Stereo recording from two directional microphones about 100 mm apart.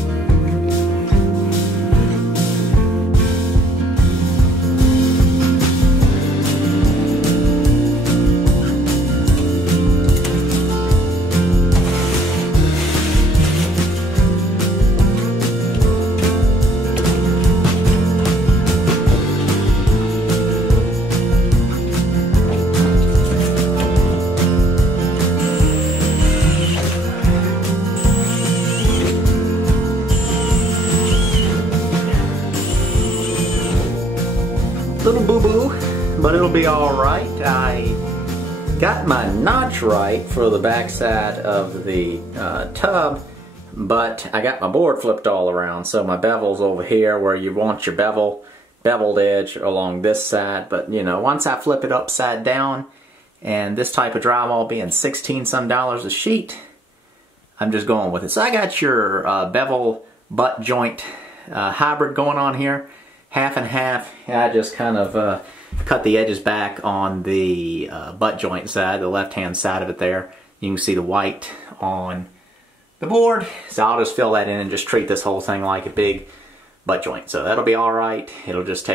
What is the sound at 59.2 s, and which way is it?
Speech, 15° right (ahead or behind).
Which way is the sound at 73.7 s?
20° right (ahead or behind).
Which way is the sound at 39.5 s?
25° right (ahead or behind).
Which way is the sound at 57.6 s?
20° right (ahead or behind).